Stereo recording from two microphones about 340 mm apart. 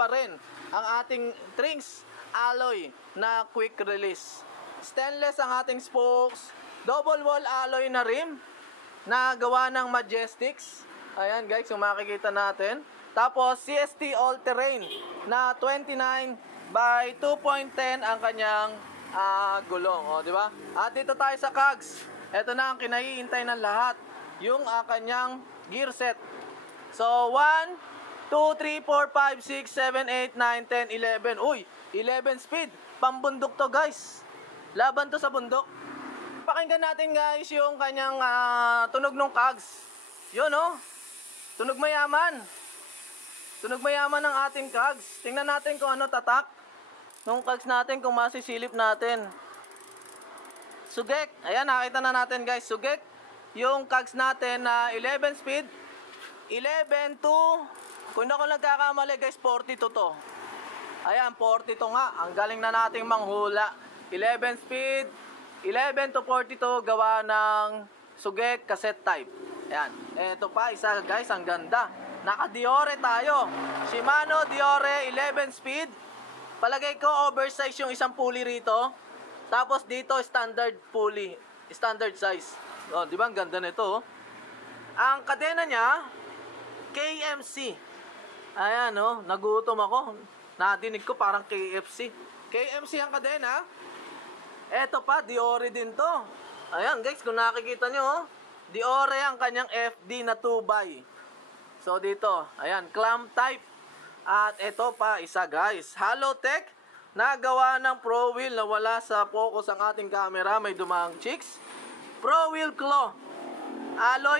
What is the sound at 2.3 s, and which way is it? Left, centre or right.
Speech, left.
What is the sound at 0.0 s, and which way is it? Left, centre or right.
Vehicle, centre.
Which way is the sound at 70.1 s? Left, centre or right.
Centre.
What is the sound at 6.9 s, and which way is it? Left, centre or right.
Speech, centre.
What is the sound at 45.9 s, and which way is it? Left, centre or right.
Speech, centre.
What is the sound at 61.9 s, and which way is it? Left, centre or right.
Speech, centre.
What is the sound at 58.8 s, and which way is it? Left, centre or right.
Speech, centre.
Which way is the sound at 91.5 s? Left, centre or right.
Centre.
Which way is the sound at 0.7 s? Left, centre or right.
Centre.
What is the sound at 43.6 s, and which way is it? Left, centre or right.
Speech, centre.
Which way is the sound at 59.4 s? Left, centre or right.
Left.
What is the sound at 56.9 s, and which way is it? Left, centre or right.
Speech, left.